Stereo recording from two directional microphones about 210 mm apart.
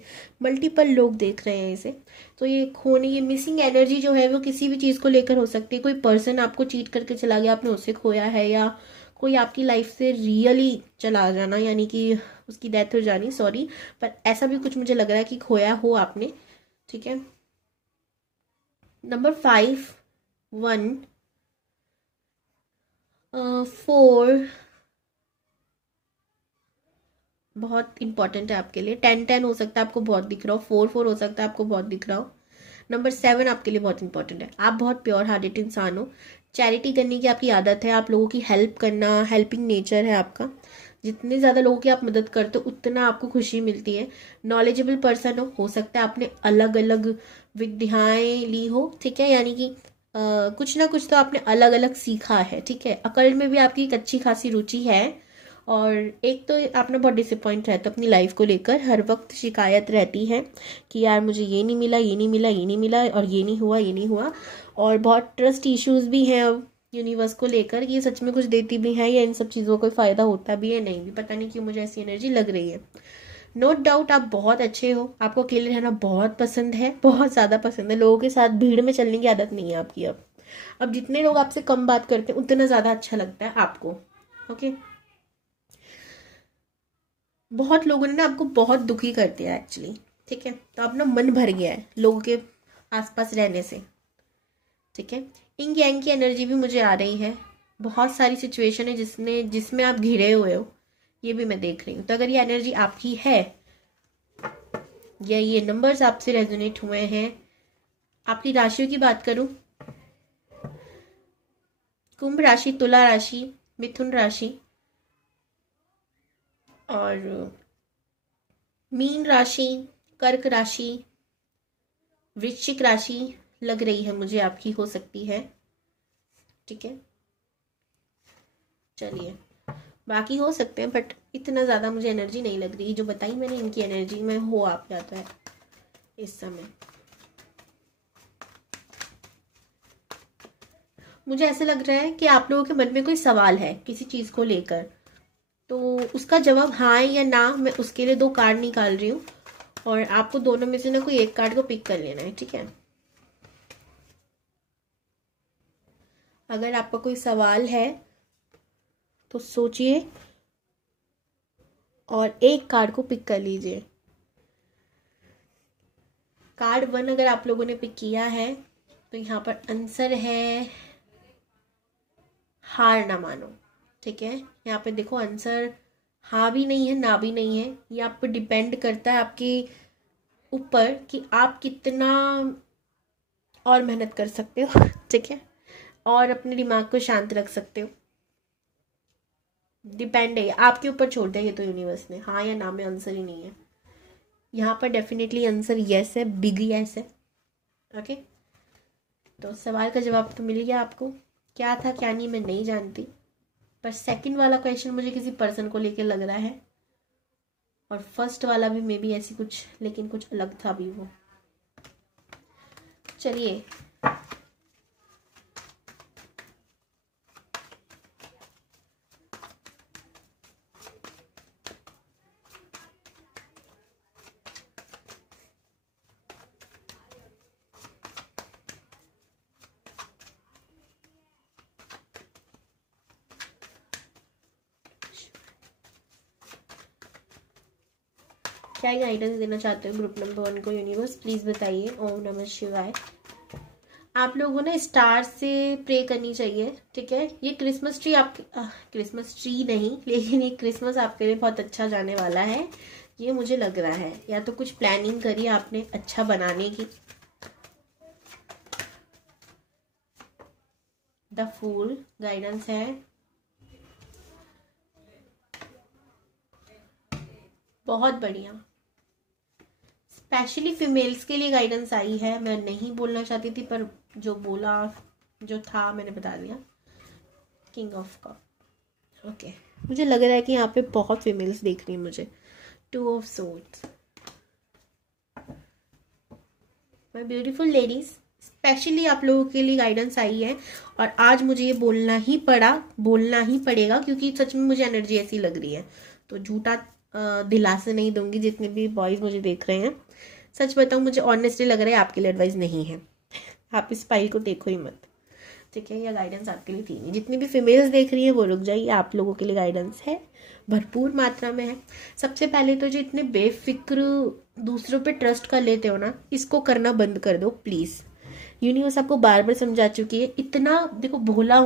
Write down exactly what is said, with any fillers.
Multiple लोग देख रहे हैं इसे। तो ये खोने, ये मिसिंग एनर्जी जो है वो किसी भी चीज़ को लेकर हो सकती है। कोई पर्सन आपको चीट करके चला गया, आपने उससे खोया है, या कोई आपकी लाइफ से रियली चला जाना, यानी कि उसकी डेथ हो जानी, सॉरी, पर ऐसा भी कुछ मुझे लग रहा है कि खोया हो आपने, ठीक है। नंबर फाइव, वन, फोर बहुत इंपॉर्टेंट है आपके लिए। टेन टेन हो सकता है आपको बहुत दिख रहा हो, फोर फोर हो सकता है आपको बहुत दिख रहा हो। नंबर सेवन आपके लिए बहुत इंपॉर्टेंट है। आप बहुत प्योर हार्टेड इंसान हो, चैरिटी करने की आपकी आदत है, आप लोगों की हेल्प करना, हेल्पिंग नेचर है आपका। जितने ज़्यादा लोगों की आप मदद करते हो उतना आपको खुशी मिलती है। नॉलेजेबल पर्सन हो, हो सकता है आपने अलग अलग विद्याएं ली हो, ठीक है, यानी कि Uh, कुछ ना कुछ तो आपने अलग अलग सीखा है, ठीक है। अकल्ट में भी आपकी एक अच्छी खासी रुचि है। और एक तो आपने बहुत डिसअपॉइंट रहता है अपनी लाइफ को लेकर, हर वक्त शिकायत रहती है कि यार मुझे ये नहीं मिला, ये नहीं मिला, ये नहीं मिला, और ये नहीं हुआ, ये नहीं हुआ। और बहुत ट्रस्ट इश्यूज भी हैं अब यूनिवर्स को लेकर, ये सच में कुछ देती भी है या इन सब चीज़ों का फ़ायदा होता भी है, नहीं भी, पता नहीं क्यों मुझे ऐसी एनर्जी लग रही है। नो डाउट आप बहुत अच्छे हो, आपको अकेले रहना बहुत पसंद है, बहुत ज़्यादा पसंद है। लोगों के साथ भीड़ में चलने की आदत नहीं है आपकी। अब अब जितने लोग आपसे कम बात करते हैं उतना ज़्यादा अच्छा लगता है आपको, ओके। बहुत लोगों ने ना आपको बहुत दुखी कर दिया एक्चुअली, ठीक है, तो अपना मन भर गया है लोगों के आसपास रहने से, ठीक है। इंग यांग की एनर्जी भी मुझे आ रही है। बहुत सारी सिचुएशन है जिसने जिसमें आप घिरे हुए हो, ये भी मैं देख रही हूँ। तो अगर ये एनर्जी आपकी है या ये नंबर्स आपसे रेजोनेट हुए हैं, आपकी राशियों की बात करूं, कुंभ राशि, तुला राशि, मिथुन राशि और मीन राशि, कर्क राशि, वृश्चिक राशि लग रही है मुझे आपकी हो सकती है, ठीक है। चलिए, बाकी हो सकते हैं बट इतना ज़्यादा मुझे एनर्जी नहीं लग रही जो बताई मैंने, इनकी एनर्जी में हो आप जाता है इस समय। मुझे ऐसा लग रहा है कि आप लोगों के मन में कोई सवाल है किसी चीज़ को लेकर, तो उसका जवाब हाँ या ना, मैं उसके लिए दो कार्ड निकाल रही हूँ और आपको दोनों में से ना कोई एक कार्ड को पिक कर लेना है, ठीक है। अगर आपका कोई सवाल है तो सोचिए और एक कार्ड को पिक कर लीजिए। कार्ड वन अगर आप लोगों ने पिक किया है तो यहाँ पर आंसर है हार ना मानो। ठीक है, यहाँ पे देखो आंसर हाँ भी नहीं है ना भी नहीं है, ये आप पे डिपेंड करता है आपके ऊपर कि आप कितना और मेहनत कर सकते हो। ठीक है, और अपने दिमाग को शांत रख सकते हो। डिपेंड है, आपके ऊपर छोड़ दिया ये तो यूनिवर्स ने। हाँ या ना में आंसर ही नहीं है यहाँ पर। डेफिनेटली आंसर यस है, बिग यस है। ओके, तो सवाल का जवाब तो मिल गया आपको। क्या था क्या नहीं मैं नहीं जानती, पर सेकंड वाला क्वेश्चन मुझे किसी पर्सन को लेके लग रहा है, और फर्स्ट वाला भी मे बी ऐसी कुछ, लेकिन कुछ अलग था भी वो। चलिए क्या गाइडेंस देना चाहते हो ग्रुप नंबर वन को यूनिवर्स, प्लीज बताइए। ओम नमः शिवाय। आप लोगों ने स्टार से प्रे करनी चाहिए। ठीक है, ये क्रिसमस ट्री आप क्रिसमस ट्री नहीं लेकिन ये क्रिसमस आपके लिए बहुत अच्छा जाने वाला है, ये मुझे लग रहा है। या तो कुछ प्लानिंग करिए आपने अच्छा बनाने की। द फूल गाइडेंस है, बहुत बढ़िया। स्पेशली फीमेल्स के लिए गाइडेंस आई है। मैं नहीं बोलना चाहती थी पर जो बोला जो था मैंने बता दिया। King of cup. ओके, मुझे लग रहा है कि यहाँ पे बहुत फीमेल्स देख रही हैं मुझे। Two of swords. My beautiful ladies, specially आप लोगों के लिए गाइडेंस आई है, और आज मुझे ये बोलना ही पड़ा बोलना ही पड़ेगा क्योंकि सच में मुझे एनर्जी ऐसी लग रही है। तो झूठा दिलासा नहीं दूंगी जितने भी बॉयज मुझे देख रहे हैं। सच बताऊं, मुझे ऑनेस्टली लग रहा है आपके लिए एडवाइस नहीं है। आप इस फाइल को देखो ही मत। ठीक है, यह गाइडेंस आपके लिए थी नहीं। जितनी भी फीमेल्स देख रही है वो रुक जाइए, आप लोगों के लिए गाइडेंस है, भरपूर मात्रा में है। सबसे पहले तो जो इतने बेफिक्र दूसरों पे ट्रस्ट कर लेते हो ना, इसको करना बंद कर दो प्लीज। यूनिवर्स आपको बार बार समझा चुकी है। इतना देखो भोला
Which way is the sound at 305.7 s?
50° right (ahead or behind).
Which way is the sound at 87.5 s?
55° right (ahead or behind).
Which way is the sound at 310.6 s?
40° right (ahead or behind).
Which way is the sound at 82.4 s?
45° right (ahead or behind).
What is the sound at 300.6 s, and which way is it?
Speech, 50° right (ahead or behind).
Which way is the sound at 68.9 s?
30° right (ahead or behind).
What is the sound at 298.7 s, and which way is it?
Speech, 35° right (ahead or behind).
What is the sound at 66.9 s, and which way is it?
Speech, 50° right (ahead or behind).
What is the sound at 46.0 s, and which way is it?
Speech, 50° right (ahead or behind).